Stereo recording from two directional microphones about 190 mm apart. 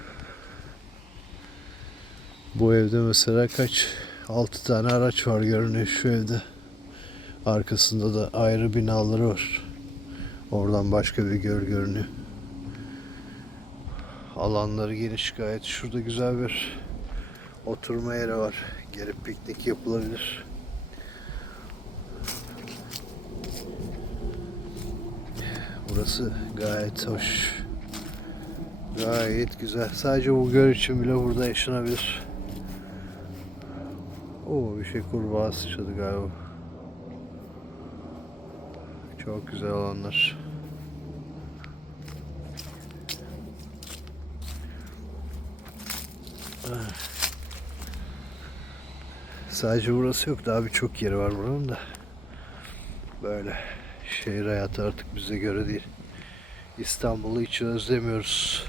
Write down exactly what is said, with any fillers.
Bu evde mesela kaç? altı tane araç var görünüyor şu evde. Arkasında da ayrı binaları var. Oradan başka bir göl görünüyor. Alanları geniş gayet. Şurada güzel bir oturma yeri var. Gelip piknik yapılabilir. Burası gayet hoş. Gayet güzel. Sadece bu göl için bile burada yaşanabilir. Oo, bir şey kurbağa sıçradı galiba. Çok güzel alanlar. Sadece burası yok. Daha birçok yeri var buranın da. Böyle şehir hayatı artık bize göre değil. İstanbul'u hiç özlemiyoruz.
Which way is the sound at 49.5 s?
15° left (ahead or behind).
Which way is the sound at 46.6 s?
Centre (ahead or behind).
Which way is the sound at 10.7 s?
20° left (ahead or behind).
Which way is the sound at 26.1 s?
25° left (ahead or behind).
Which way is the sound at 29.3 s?
15° left (ahead or behind).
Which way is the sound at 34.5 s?
10° left (ahead or behind).